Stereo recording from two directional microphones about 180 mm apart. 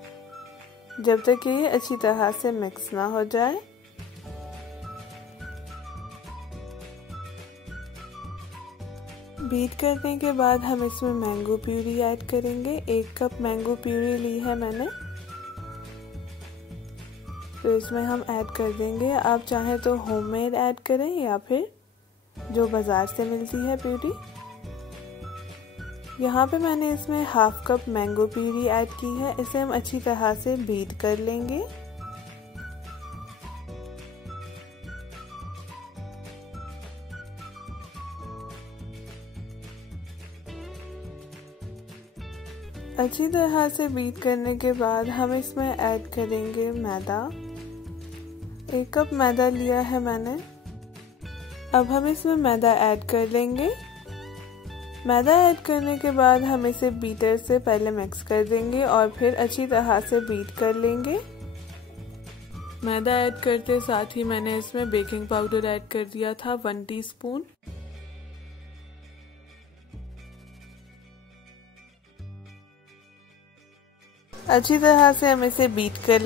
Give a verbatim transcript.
जब तक कि ये अच्छी तरह से मिक्स ना हो जाए। बीट करने के बाद हम इसमें मैंगो प्यूरी ऐड करेंगे। एक कप मैंगो प्यूरी ली है मैंने, तो इसमें हम ऐड कर देंगे। आप चाहें तो होममेड ऐड करें या फिर जो बाज़ार से मिलती है प्यूरी। यहाँ पे मैंने इसमें half cup mango puree add की है। इसे हम अच्छी तरह से बीट कर लेंगे। अच्छी तरह से बीट करने के बाद हम इसमें ऐड करेंगे मैदा। एक कप मैदा लिया है मैंने। अब हम इसमें मैदा ऐड कर लेंगे। मैदा ऐड करने के बाद हम इसे बीटर से पहले मिक्स कर देंगे और फिर अच्छी तरह से बीट कर लेंगे। मैदा ऐड करते साथ ही मैंने इसमें बेकिंग पाउडर ऐड कर दिया था वन टीस्पून। अच्छी तरह से हम इसे बीट कर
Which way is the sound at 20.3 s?
25° left (ahead or behind).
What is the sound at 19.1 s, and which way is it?
Speech, 25° left (ahead or behind).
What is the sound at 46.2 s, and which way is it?
Speech, centre (ahead or behind).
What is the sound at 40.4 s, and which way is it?
Music, centre (ahead or behind).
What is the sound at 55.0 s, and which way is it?
A woman's voice, 30° left (ahead or behind).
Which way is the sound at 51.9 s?
35° left (ahead or behind).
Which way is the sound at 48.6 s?
25° left (ahead or behind).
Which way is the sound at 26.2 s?
25° left (ahead or behind).